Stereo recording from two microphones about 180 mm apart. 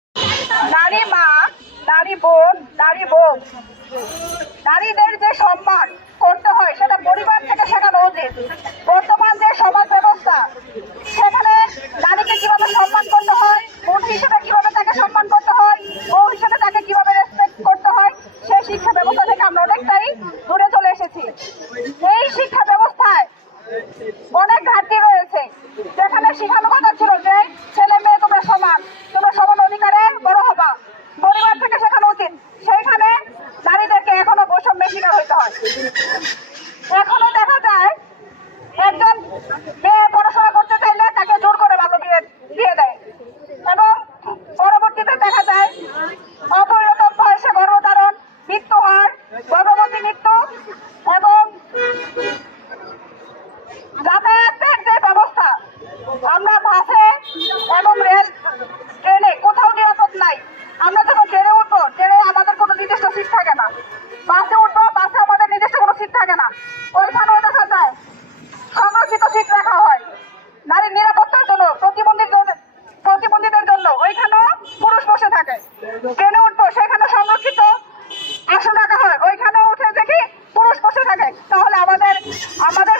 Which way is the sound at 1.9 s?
35° left (ahead or behind).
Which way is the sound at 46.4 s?
35° left (ahead or behind).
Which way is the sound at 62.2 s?
20° left (ahead or behind).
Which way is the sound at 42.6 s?
40° left (ahead or behind).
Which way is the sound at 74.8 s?
45° left (ahead or behind).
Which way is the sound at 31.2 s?
50° left (ahead or behind).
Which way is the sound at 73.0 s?
45° left (ahead or behind).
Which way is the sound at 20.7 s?
30° left (ahead or behind).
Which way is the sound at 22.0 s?
30° left (ahead or behind).